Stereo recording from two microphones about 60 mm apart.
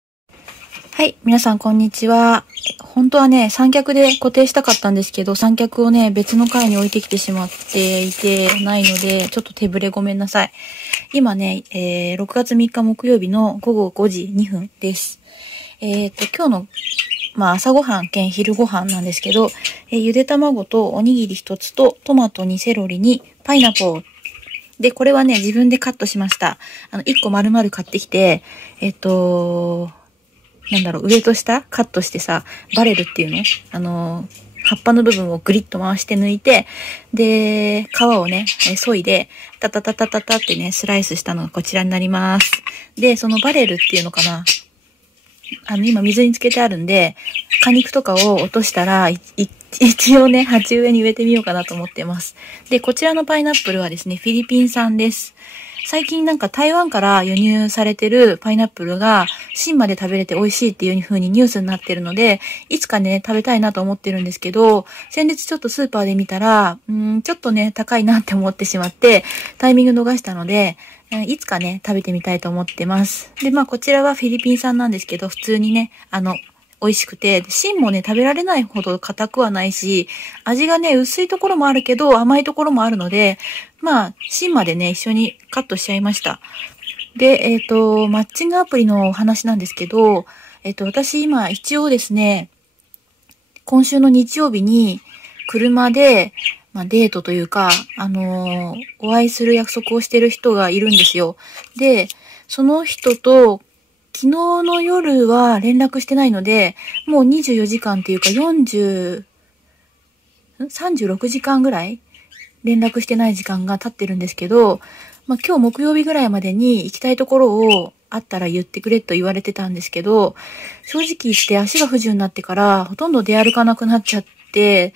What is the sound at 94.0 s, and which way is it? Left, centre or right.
Speech, right.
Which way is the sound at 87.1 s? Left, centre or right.
Right.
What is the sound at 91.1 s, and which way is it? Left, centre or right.
Speech, right.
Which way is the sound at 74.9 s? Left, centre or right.
Right.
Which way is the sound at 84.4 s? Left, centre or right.
Right.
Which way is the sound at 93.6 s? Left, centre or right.
Right.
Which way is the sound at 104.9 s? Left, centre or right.
Right.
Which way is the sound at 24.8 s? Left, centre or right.
Right.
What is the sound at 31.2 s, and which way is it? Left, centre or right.
Speech, right.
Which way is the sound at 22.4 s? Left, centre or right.
Right.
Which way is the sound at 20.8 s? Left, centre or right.
Right.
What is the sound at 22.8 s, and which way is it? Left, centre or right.
Speech, right.